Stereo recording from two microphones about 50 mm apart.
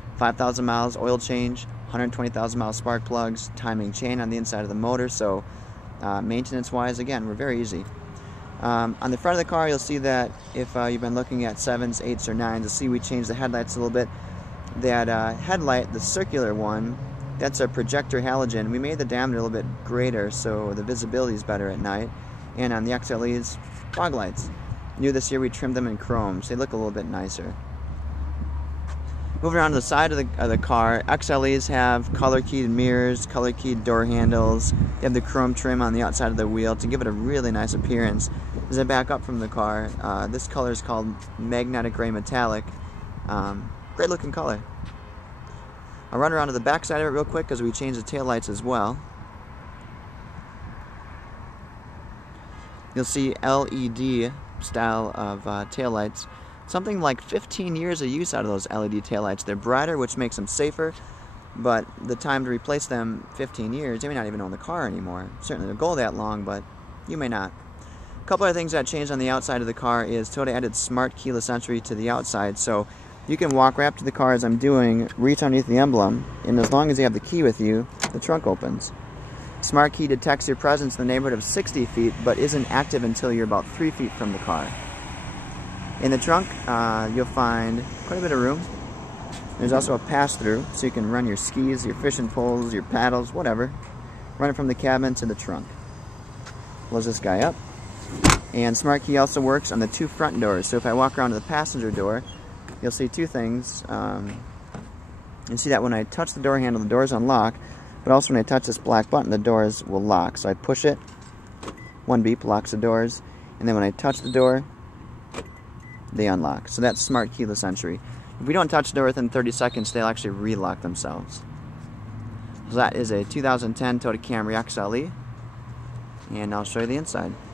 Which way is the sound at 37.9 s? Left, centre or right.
Left.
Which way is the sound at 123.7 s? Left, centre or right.
Left.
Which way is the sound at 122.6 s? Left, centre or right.
Left.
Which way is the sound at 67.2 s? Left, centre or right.
Left.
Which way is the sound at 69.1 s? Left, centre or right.
Left.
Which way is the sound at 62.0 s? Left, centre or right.
Right.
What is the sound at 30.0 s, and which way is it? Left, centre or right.
Speech, centre.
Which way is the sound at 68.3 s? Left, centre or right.
Centre.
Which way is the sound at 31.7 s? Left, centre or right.
Left.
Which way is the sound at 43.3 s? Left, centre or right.
Left.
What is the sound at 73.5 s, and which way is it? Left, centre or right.
Speech, left.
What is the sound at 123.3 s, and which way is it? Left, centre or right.
Speech, centre.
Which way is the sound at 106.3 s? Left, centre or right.
Left.